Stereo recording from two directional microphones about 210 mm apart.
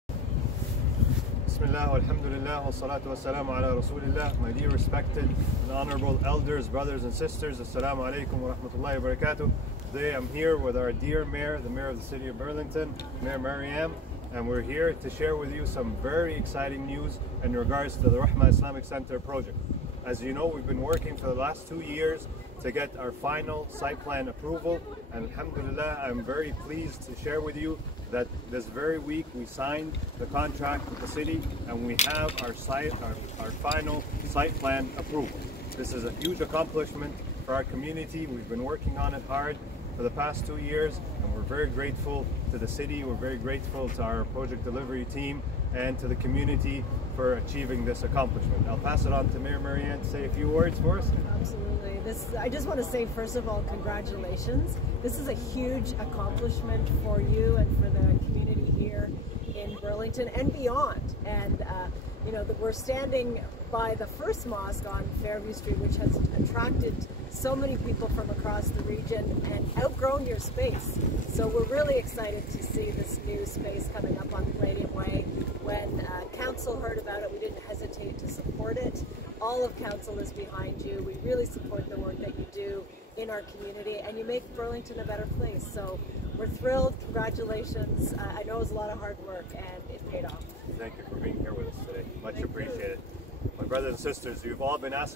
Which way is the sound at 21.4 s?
10° right (ahead or behind).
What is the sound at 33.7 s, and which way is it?
Speech, 10° right (ahead or behind).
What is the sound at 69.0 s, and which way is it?
A woman's voice, 15° left (ahead or behind).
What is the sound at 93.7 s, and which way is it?
Speech, 10° right (ahead or behind).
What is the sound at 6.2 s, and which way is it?
Speech, 10° right (ahead or behind).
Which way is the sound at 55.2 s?
15° left (ahead or behind).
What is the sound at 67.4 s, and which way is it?
A woman's voice, 15° left (ahead or behind).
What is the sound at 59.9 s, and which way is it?
Speech, 15° left (ahead or behind).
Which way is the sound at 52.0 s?
15° left (ahead or behind).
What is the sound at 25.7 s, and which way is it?
Speech, 10° right (ahead or behind).